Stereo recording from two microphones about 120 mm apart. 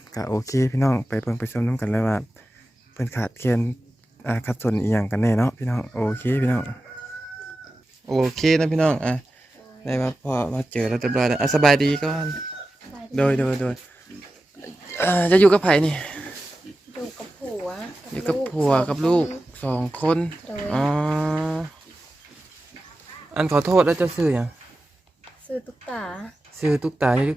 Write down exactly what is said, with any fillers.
ก็โอเคพี่น้องไปเบิ่งไปชมน้ำกันเลยว่าเพิ่นขาดแคลนอ่าขัดสนอีหยังกันแน่เนาะพี่น้องโอเคพี่น้องโอเคนะพี่น้องอ่ะได้มาพอมาเจอแล้วเรียบร้อยแล้วอ่ะสบายดีก่อนโดยโดยโดยอ่าจะอยู่กับไผนี่อยู่กับผัวอยู่กับผัวกับลูกสองคนอ๋ออันขอโทษแล้วจะซื้อหยังซื้อตุ๊กตาซื้อตุ๊กตาอยู่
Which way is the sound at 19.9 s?
10° left (ahead or behind).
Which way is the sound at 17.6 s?
5° left (ahead or behind).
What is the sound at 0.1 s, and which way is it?
Speech, 30° left (ahead or behind).